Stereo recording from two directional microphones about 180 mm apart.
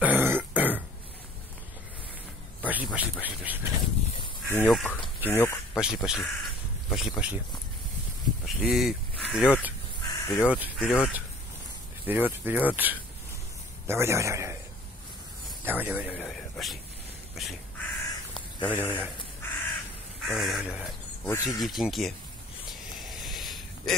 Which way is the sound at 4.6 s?
5° left (ahead or behind).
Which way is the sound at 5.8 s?
5° right (ahead or behind).